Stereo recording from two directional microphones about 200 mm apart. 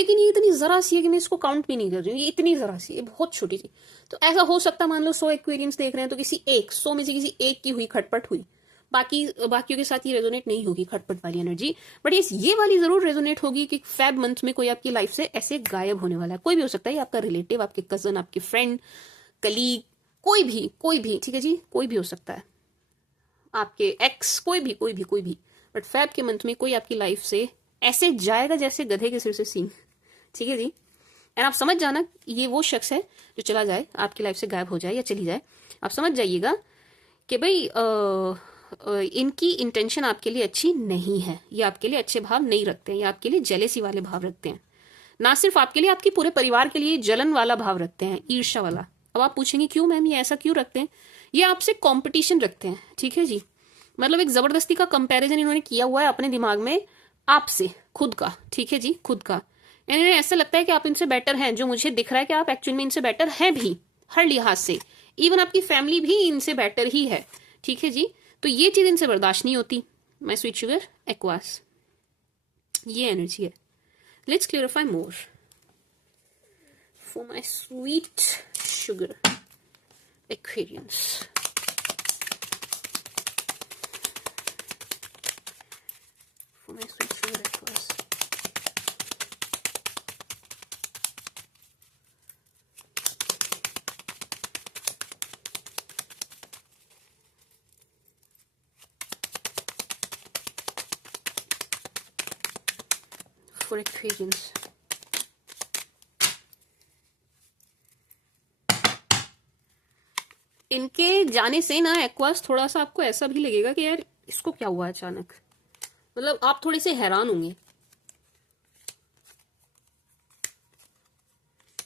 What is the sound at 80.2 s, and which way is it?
Speech, centre (ahead or behind).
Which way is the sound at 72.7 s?
40° right (ahead or behind).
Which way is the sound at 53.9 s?
45° right (ahead or behind).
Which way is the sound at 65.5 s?
20° right (ahead or behind).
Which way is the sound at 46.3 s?
10° right (ahead or behind).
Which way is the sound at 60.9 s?
5° right (ahead or behind).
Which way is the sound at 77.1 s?
10° right (ahead or behind).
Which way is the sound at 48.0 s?
30° right (ahead or behind).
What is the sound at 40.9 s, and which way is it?
Speech, 15° right (ahead or behind).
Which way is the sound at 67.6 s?
40° right (ahead or behind).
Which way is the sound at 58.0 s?
30° right (ahead or behind).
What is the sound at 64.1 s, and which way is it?
A woman's voice, 30° right (ahead or behind).